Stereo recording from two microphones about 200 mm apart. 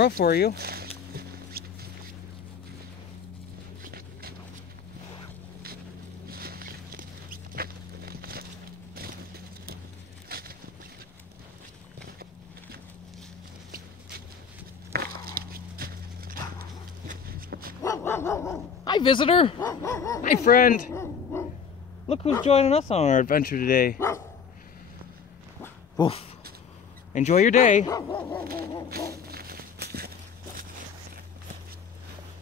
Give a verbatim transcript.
for you. Hi, visitor. Hi, friend. Look who's joining us on our adventure today. Woof. Enjoy your day.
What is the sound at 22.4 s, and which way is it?
Speech, 30° left (ahead or behind).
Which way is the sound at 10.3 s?
50° right (ahead or behind).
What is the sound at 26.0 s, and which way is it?
Speech, 30° left (ahead or behind).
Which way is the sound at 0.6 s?
50° right (ahead or behind).